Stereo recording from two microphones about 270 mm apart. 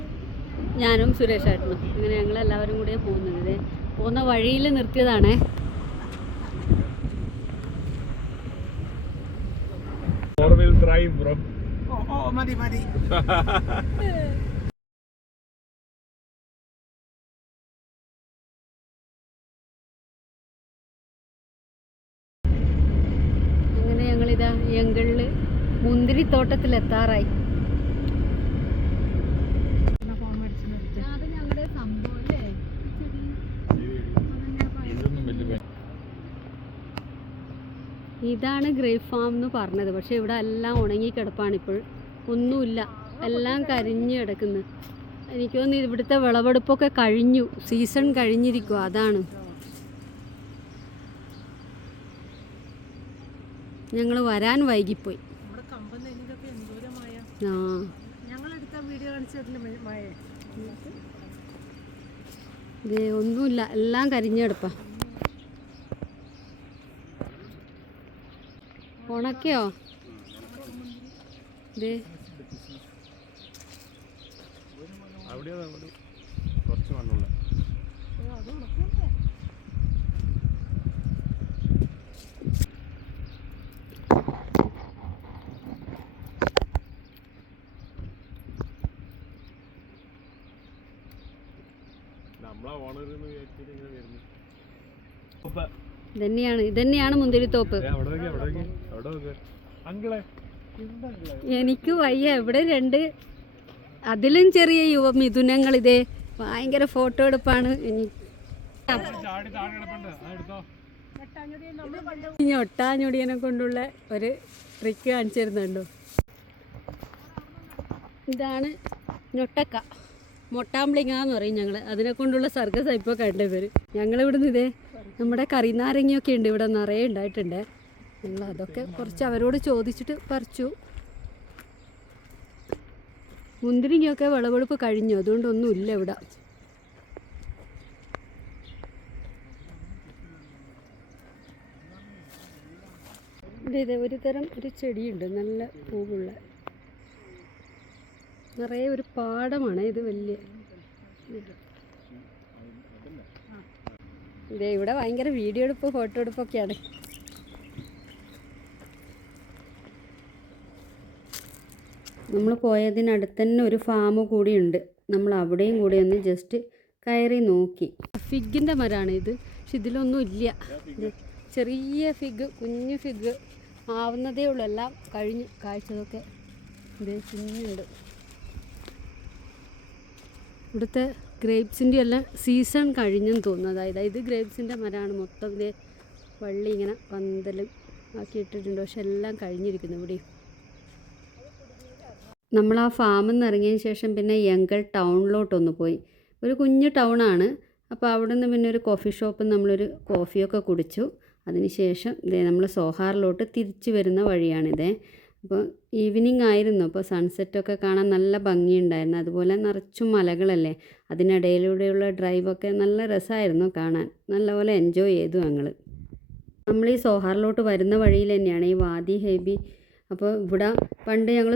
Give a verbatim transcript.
ഞാനും സുരേഷ് ഏട്ടനും അങ്ങനെ ഞങ്ങളെല്ലാവരും കൂടിയാണ് പോകുന്നത്. പോകുന്ന വഴിയിൽ നിർത്തിയതാണേ. Four wheel drive bro. ഓ ഓ മതി മതി. അങ്ങനെ ഞങ്ങളിതാ എങ്കളില് മുന്തിരിത്തോട്ടത്തിൽ എത്താറായി. ഇതാണ് ഗ്രേപ്പ് ഫാം എന്ന് പറഞ്ഞത്. പക്ഷെ ഇവിടെ എല്ലാം ഉണങ്ങിക്കിടപ്പാണ്. ഇപ്പോൾ ഒന്നുമില്ല, എല്ലാം കരിഞ്ഞു കിടക്കുന്നു. എനിക്ക് തോന്നുന്നു ഇവിടുത്തെ വിളവെടുപ്പൊക്കെ കഴിഞ്ഞു, സീസൺ കഴിഞ്ഞിരിക്കുക. അതാണ് ഞങ്ങൾ വരാൻ വൈകിപ്പോയി. ആ ഇതേ ഒന്നുമില്ല, എല്ലാം കരിഞ്ഞു കിടപ്പാ. ഉണക്കയോ? ഇതേ ഇതന്നെയാണ് ഇതന്നെയാണ് മുന്തിരിത്തോപ്പ്. എനിക്ക് വയ്യ. ഇവിടെ രണ്ട് അതിലും ചെറിയ യുവ മിഥുനങ്ങൾ ഇതേ ഭയങ്കര ഫോട്ടോ എടുപ്പാണ്. ഇനി ഒട്ടാഞ്ഞൊടിയനെ കൊണ്ടുള്ള ഒരു ട്രിക്ക് കാണിച്ചു തരുന്നുണ്ടോ? ഇതാണ് ഞൊട്ടക്ക, മൊട്ടാമ്പിളിങ്ങാന്ന് പറയും ഞങ്ങൾ. അതിനെ കൊണ്ടുള്ള സർക്കസ് ഇപ്പോൾ കണ്ടവർ. ഞങ്ങളിവിടുന്ന് ഇതേ നമ്മുടെ കറിനാരങ്ങയൊക്കെ ഉണ്ട്, ഇവിടെ നിറയെ ഉണ്ടായിട്ടുണ്ട്. ഞങ്ങൾ അതൊക്കെ കുറച്ച് അവരോട് ചോദിച്ചിട്ട് പറിച്ചു. മുന്തിരിങ്ങയൊക്കെ വിളവെടുപ്പ് കഴിഞ്ഞു, അതുകൊണ്ടൊന്നുമില്ല ഇവിടെ. ഇതേ ഒരു തരം ഒരു ചെടിയുണ്ട്, നല്ല പൂവുള്ള, നിറയെ ഒരു പാടമാണ് ഇത്. വലിയ ഇതേ ഇവിടെ ഭയങ്കര വീഡിയോ എടുപ്പ് ഫോട്ടോ എടുപ്പൊക്കെയാണ്. നമ്മൾ പോയതിനടുത്ത് തന്നെ ഒരു ഫാം കൂടിയുണ്ട്. നമ്മൾ അവിടെയും കൂടി ഒന്ന് ജസ്റ്റ് കയറി നോക്കി. ഫിഗിൻ്റെ മരമാണ് ഇത്, പക്ഷെ ഇതിലൊന്നും ഇല്ല. ചെറിയ ഫിഗ്, കുഞ്ഞു ഫിഗ് ആവുന്നതേ ഉള്ളൂ. എല്ലാം കഴിഞ്ഞ് കാഴ്ചതൊക്കെ ഇത് കുഞ്ഞുണ്ട്. ഇവിടുത്തെ ഗ്രേപ്സിൻ്റെ എല്ലാം സീസൺ കഴിഞ്ഞെന്ന് തോന്നുന്നു. അതായത് ഇത് ഗ്രേപ്സിൻ്റെ മരമാണ്. മൊത്തം ഇതേ വള്ളി ഇങ്ങനെ പന്തലും ആക്കി ഇട്ടിട്ടുണ്ട്, പക്ഷെ എല്ലാം കഴിഞ്ഞിരിക്കുന്നു ഇവിടെ. നമ്മൾ ആ ഫാമിൽ നിന്ന് ഇറങ്ങിയതിന് ശേഷം പിന്നെ എങ്കൽ ടൗണിലോട്ടൊന്ന് പോയി. ഒരു കുഞ്ഞു ടൗണാണ്. അപ്പോൾ അവിടെ നിന്ന് പിന്നെ ഒരു കോഫി ഷോപ്പിൽ നമ്മളൊരു കോഫിയൊക്കെ കുടിച്ചു. അതിനുശേഷം ഇതേ നമ്മൾ സോഹാറിലോട്ട് തിരിച്ചു വരുന്ന വഴിയാണിതേ. അപ്പോൾ ഈവനിങ് ആയിരുന്നു, അപ്പോൾ സൺസെറ്റൊക്കെ കാണാൻ നല്ല ഭംഗിയുണ്ടായിരുന്നു. അതുപോലെ നിറച്ചും മലകളല്ലേ, അതിനിടയിലൂടെയുള്ള ഡ്രൈവൊക്കെ നല്ല രസമായിരുന്നു കാണാൻ. നല്ലപോലെ എൻജോയ് ചെയ്തു ഞങ്ങൾ. നമ്മൾ ഈ സോഹാറിലോട്ട് വരുന്ന വഴിയിൽ തന്നെയാണ് ഈ വാദി ഹേബി. അപ്പോൾ ഇവിടെ പണ്ട് ഞങ്ങൾ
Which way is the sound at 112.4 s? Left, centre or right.
Centre.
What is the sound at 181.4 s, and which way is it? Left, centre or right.
Speech, left.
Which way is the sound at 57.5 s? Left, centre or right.
Left.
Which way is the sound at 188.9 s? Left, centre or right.
Centre.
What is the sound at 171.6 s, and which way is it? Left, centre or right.
Speech, centre.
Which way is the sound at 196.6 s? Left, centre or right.
Centre.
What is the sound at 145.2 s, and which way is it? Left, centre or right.
Speech, left.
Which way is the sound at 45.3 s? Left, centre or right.
Left.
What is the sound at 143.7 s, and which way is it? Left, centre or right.
Speech, centre.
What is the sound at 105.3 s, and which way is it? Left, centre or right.
Speech, centre.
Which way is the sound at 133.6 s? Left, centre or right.
Left.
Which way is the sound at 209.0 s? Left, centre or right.
Left.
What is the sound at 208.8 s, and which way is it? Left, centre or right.
Speech, centre.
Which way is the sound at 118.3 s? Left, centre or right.
Centre.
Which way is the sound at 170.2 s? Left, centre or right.
Centre.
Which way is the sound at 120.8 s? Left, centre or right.
Left.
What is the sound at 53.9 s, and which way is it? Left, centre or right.
Speech, left.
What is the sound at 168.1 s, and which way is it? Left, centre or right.
Speech, centre.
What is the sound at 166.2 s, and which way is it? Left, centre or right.
Speech, centre.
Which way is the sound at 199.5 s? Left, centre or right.
Centre.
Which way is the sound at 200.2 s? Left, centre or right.
Left.